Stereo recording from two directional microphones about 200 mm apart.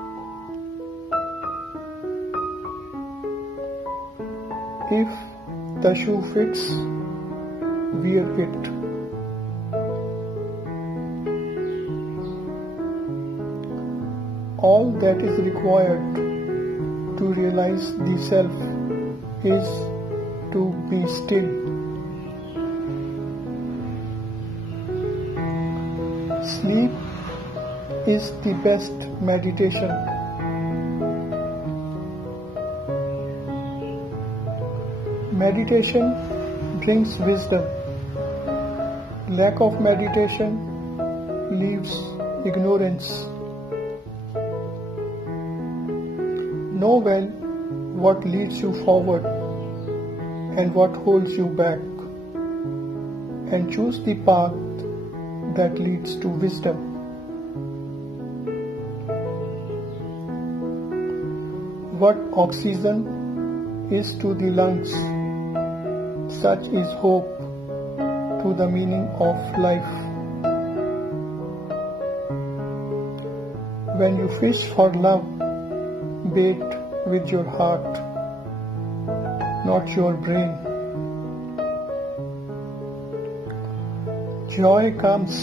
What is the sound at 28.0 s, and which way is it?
Music, 15° right (ahead or behind).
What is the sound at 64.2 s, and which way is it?
Music, 15° right (ahead or behind).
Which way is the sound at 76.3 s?
20° right (ahead or behind).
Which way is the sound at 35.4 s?
15° right (ahead or behind).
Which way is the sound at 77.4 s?
15° right (ahead or behind).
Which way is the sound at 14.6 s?
15° right (ahead or behind).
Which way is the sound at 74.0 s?
20° right (ahead or behind).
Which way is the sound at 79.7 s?
20° right (ahead or behind).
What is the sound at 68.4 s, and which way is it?
Speech, 20° right (ahead or behind).